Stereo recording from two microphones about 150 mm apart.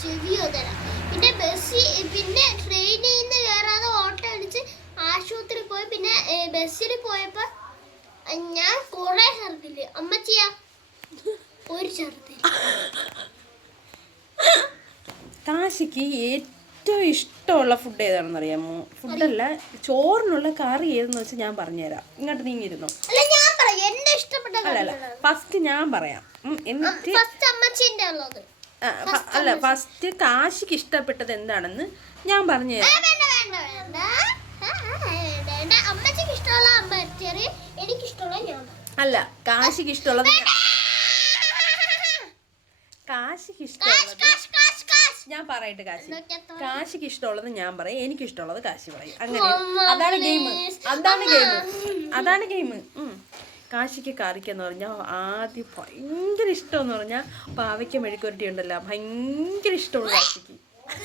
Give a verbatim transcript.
ചെവിയോ തരാം. പിന്നെ ബസ്സിൽ പിന്നെ ട്രെയിനിൽ നിന്ന് കയറാതെ ഓട്ടോ അടിച്ച് ആശുപത്രി പോയി. പിന്നെ ബസ്സിൽ പോയപ്പോൾ ഞാൻ കുറേ ഛർദില്ല. അമ്മച്ചിയാ ഒരു ഛർദില്ല. കാശിക്ക് ഏറ്റവും ഇഷ്ടമുള്ള ഫുഡ് ഏതാണെന്ന് അറിയാമോ? ഫുഡല്ല, ചോറിനുള്ള കറി ഏതെന്ന് വെച്ചാൽ ഞാൻ പറഞ്ഞുതരാം. ഇങ്ങോട്ട് നീങ്ങിരുന്നോ? അല്ല ഫസ്റ്റ് ഞാൻ പറയാം, എന്നിട്ട് അല്ല ഫസ്റ്റ് കാശിക്ക് ഇഷ്ടപ്പെട്ടത് എന്താണെന്ന് ഞാൻ പറഞ്ഞുതരാം. അല്ല കാശിക്ക് ഇഷ്ടമുള്ളത് കാശിക്ക് ഇഷ്ടമുള്ളത് ഞാൻ പറയട്ടെ. കാശി കാശിക്ക് ഇഷ്ടമുള്ളത് ഞാൻ പറയും, എനിക്ക് ഇഷ്ടമുള്ളത് കാശി പറയും. അങ്ങനെ അതാണ് ഗെയിം, അതാണ് ഗെയിം, അതാണ് ഗെയിം. കാശിക്ക് കറിക്കെന്ന് പറഞ്ഞാൽ ആദ്യം ഭയങ്കര ഇഷ്ടമെന്ന് പറഞ്ഞാൽ പാവയ്ക്ക മെഴുക്കുവരട്ടി ഉണ്ടല്ലോ, ഭയങ്കര ഇഷ്ടമുള്ള കാശിക്ക്.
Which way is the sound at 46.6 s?
5° right (ahead or behind).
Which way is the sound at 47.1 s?
15° right (ahead or behind).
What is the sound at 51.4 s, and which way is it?
A child's voice, 30° left (ahead or behind).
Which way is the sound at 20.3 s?
20° right (ahead or behind).